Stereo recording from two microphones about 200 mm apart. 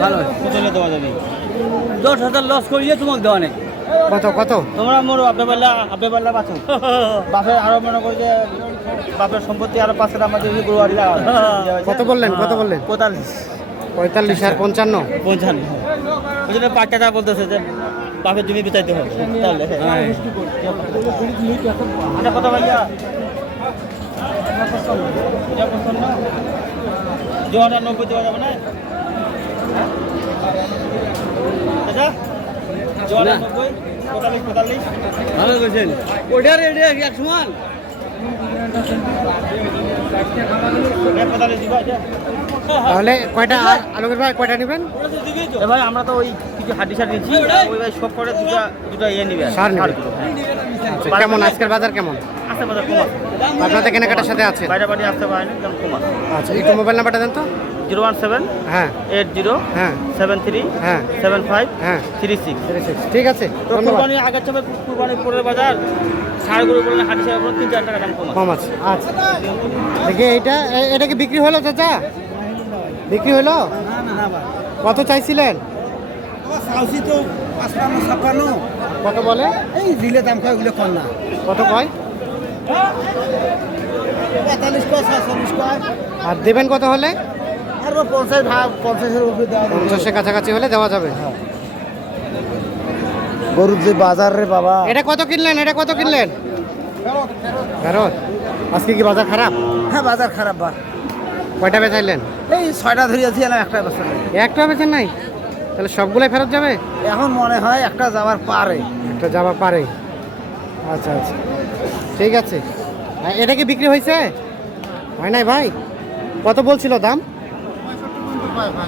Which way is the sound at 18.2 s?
40° right (ahead or behind).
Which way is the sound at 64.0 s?
25° left (ahead or behind).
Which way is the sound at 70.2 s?
10° right (ahead or behind).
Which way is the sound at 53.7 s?
Centre (ahead or behind).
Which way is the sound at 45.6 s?
20° right (ahead or behind).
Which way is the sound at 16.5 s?
55° right (ahead or behind).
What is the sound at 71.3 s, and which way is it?
Speech, 15° right (ahead or behind).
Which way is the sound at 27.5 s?
35° right (ahead or behind).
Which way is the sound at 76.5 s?
40° right (ahead or behind).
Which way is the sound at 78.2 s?
55° right (ahead or behind).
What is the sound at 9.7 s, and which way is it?
A man's voice, 20° right (ahead or behind).